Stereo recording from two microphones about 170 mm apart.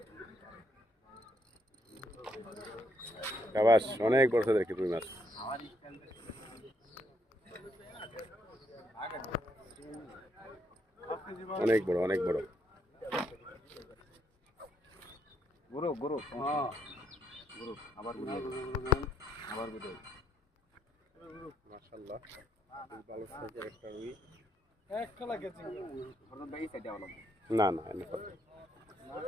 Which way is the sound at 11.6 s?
10° right (ahead or behind).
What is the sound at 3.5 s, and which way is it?
Speech, 20° right (ahead or behind).